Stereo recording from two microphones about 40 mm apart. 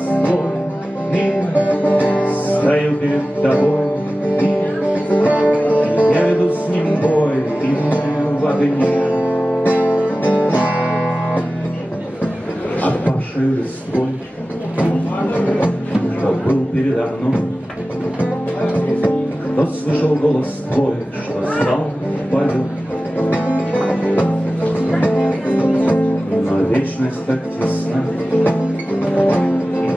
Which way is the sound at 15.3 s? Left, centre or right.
Left.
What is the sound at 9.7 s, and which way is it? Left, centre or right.
Music, right.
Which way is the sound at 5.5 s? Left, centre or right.
Left.